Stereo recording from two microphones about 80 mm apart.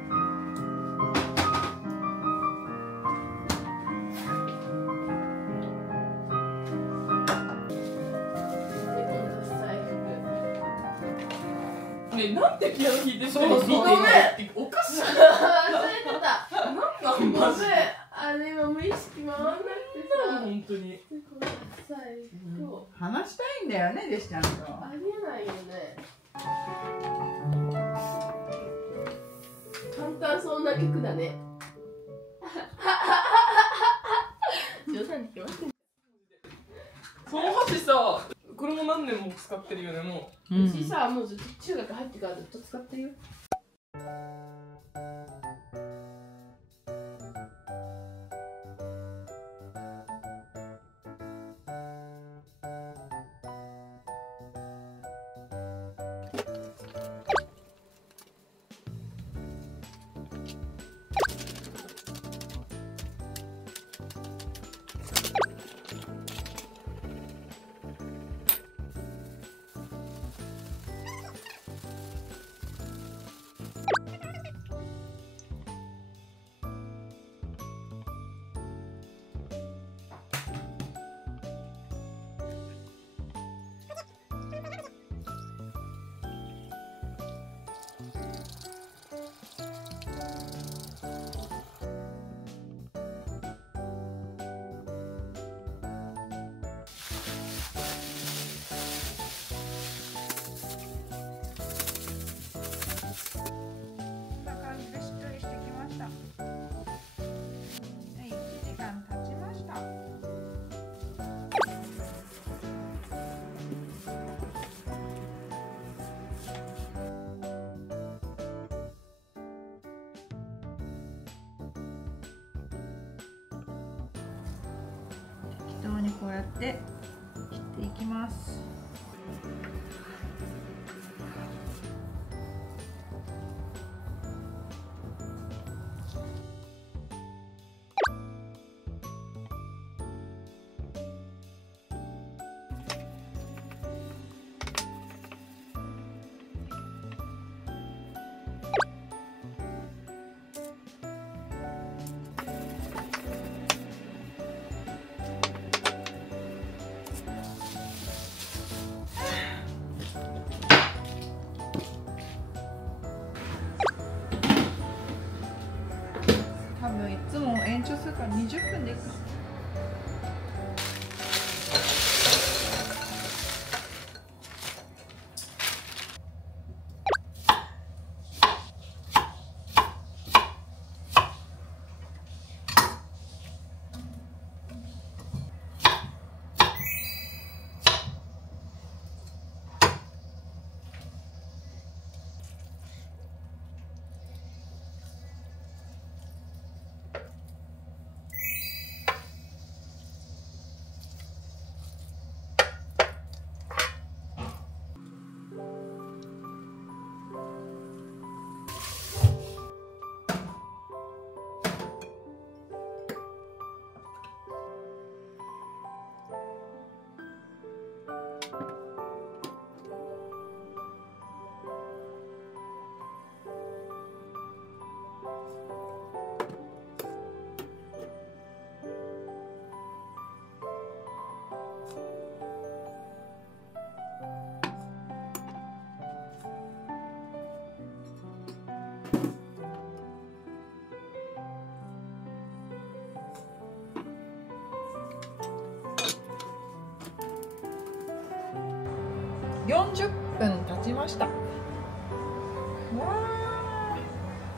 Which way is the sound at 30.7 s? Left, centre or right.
Centre.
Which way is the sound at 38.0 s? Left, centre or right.
Centre.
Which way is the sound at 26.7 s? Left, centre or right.
Centre.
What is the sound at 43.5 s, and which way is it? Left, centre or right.
Music, centre.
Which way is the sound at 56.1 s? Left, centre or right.
Centre.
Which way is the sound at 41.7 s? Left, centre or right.
Centre.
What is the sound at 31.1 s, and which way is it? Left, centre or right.
Speech, centre.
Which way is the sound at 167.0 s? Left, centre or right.
Centre.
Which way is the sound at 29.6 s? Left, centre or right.
Centre.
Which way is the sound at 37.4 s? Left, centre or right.
Centre.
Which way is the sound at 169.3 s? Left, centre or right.
Centre.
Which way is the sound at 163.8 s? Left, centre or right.
Centre.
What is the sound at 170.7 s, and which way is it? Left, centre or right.
Frying, centre.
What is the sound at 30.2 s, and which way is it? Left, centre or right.
A woman's voice, centre.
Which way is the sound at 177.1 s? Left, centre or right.
Centre.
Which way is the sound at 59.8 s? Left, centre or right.
Centre.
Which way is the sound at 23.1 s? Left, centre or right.
Left.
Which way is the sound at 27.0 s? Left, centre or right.
Left.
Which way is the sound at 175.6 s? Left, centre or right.
Centre.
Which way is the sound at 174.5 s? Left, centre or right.
Centre.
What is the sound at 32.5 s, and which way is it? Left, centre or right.
Chuckle, centre.